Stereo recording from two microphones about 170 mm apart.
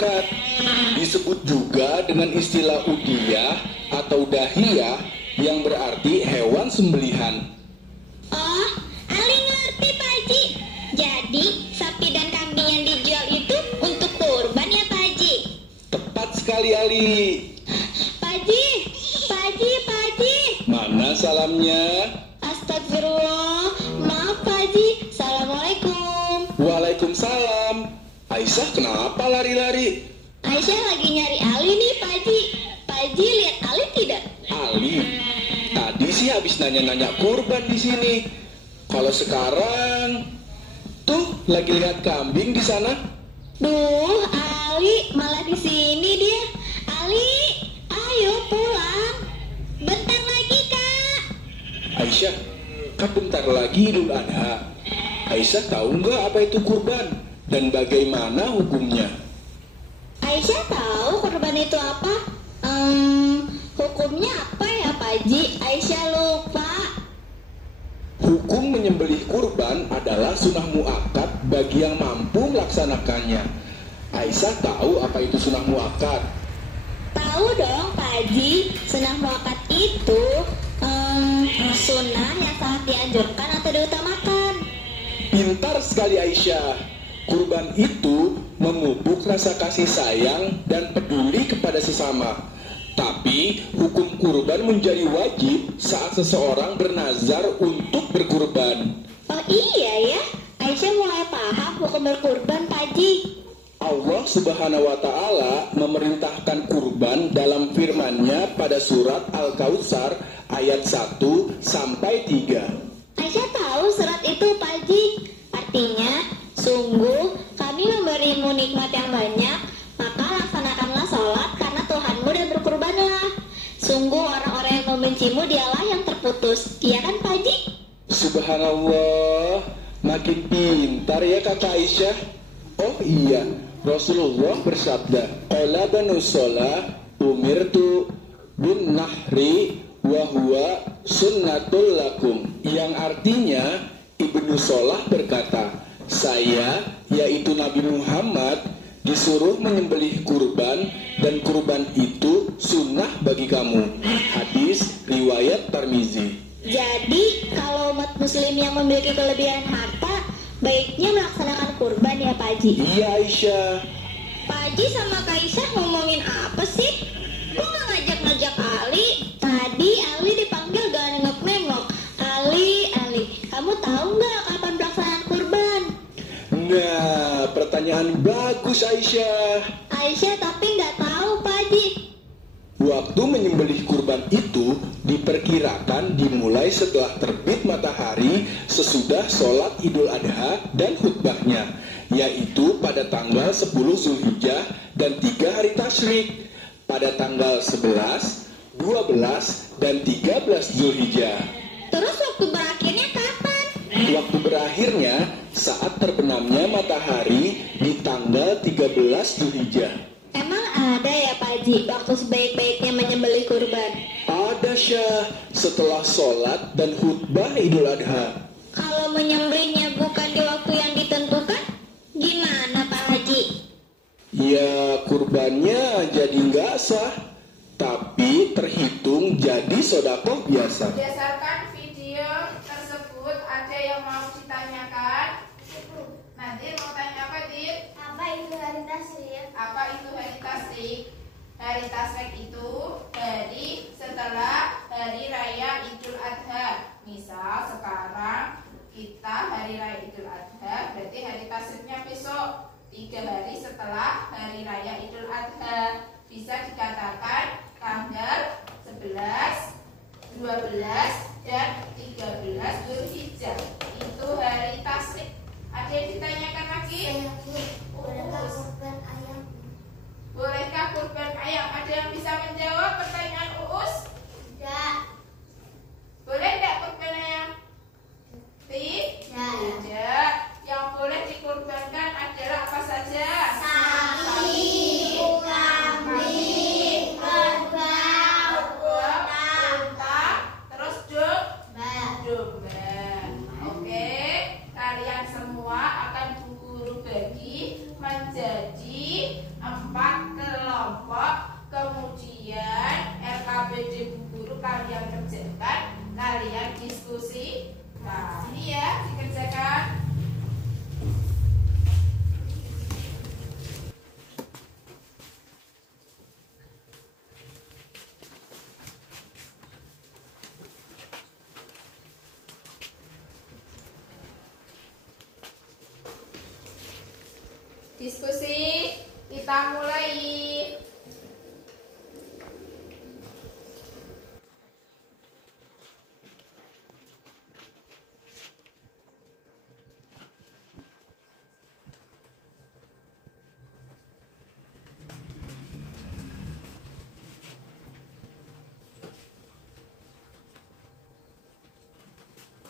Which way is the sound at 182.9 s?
10° left (ahead or behind).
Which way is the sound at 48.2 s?
10° right (ahead or behind).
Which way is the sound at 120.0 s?
15° left (ahead or behind).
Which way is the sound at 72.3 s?
15° left (ahead or behind).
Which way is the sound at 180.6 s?
10° left (ahead or behind).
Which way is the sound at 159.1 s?
10° left (ahead or behind).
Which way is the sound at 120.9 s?
15° left (ahead or behind).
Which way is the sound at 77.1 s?
15° left (ahead or behind).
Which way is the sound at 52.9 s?
10° left (ahead or behind).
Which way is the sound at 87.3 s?
15° left (ahead or behind).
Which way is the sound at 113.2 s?
15° left (ahead or behind).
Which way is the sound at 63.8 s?
15° left (ahead or behind).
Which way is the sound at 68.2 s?
15° left (ahead or behind).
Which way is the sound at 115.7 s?
15° left (ahead or behind).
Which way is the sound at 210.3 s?
15° left (ahead or behind).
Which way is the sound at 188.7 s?
15° left (ahead or behind).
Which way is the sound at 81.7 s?
15° left (ahead or behind).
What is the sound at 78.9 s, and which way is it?
Music, 10° left (ahead or behind).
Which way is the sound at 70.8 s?
15° left (ahead or behind).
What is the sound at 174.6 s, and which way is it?
Music, 15° left (ahead or behind).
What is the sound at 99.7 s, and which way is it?
Speech, 15° left (ahead or behind).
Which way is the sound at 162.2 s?
15° left (ahead or behind).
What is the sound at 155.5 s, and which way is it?
Music, 15° left (ahead or behind).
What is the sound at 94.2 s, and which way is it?
Speech, 15° left (ahead or behind).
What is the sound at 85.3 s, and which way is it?
A man's voice, 15° left (ahead or behind).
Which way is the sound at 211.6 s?
15° left (ahead or behind).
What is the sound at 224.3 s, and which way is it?
A man's voice, 15° left (ahead or behind).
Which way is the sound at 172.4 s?
10° left (ahead or behind).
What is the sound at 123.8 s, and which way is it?
Music, 15° left (ahead or behind).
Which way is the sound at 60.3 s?
15° left (ahead or behind).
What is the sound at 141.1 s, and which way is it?
Music, 15° left (ahead or behind).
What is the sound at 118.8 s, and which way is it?
Speech, 15° left (ahead or behind).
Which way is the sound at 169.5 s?
10° right (ahead or behind).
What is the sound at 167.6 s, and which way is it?
Music, 15° left (ahead or behind).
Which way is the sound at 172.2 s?
10° right (ahead or behind).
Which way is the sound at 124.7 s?
15° left (ahead or behind).